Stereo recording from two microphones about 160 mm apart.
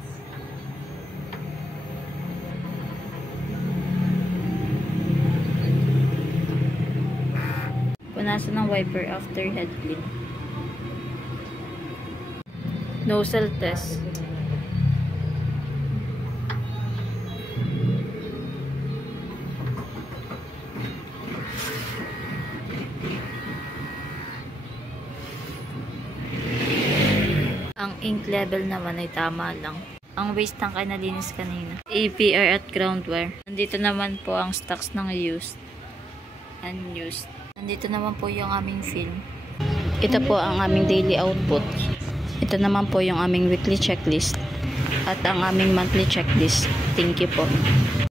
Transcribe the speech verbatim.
Punasan ng wiper after head clean. Nozzle test. Ang ink level naman ay tama lang. Ang waste tank ay nalinis kanina. A P R at ground wire. Nandito naman po ang stocks ng used. Unused. Nandito naman po yung aming film. Ito po ang aming daily output. Ito naman po yung aming weekly checklist. At ang aming monthly checklist. Thank you po.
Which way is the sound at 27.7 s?
5° left (ahead or behind).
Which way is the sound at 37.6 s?
30° right (ahead or behind).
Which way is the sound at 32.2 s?
Centre (ahead or behind).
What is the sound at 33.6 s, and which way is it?
Speech, 15° left (ahead or behind).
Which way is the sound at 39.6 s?
Centre (ahead or behind).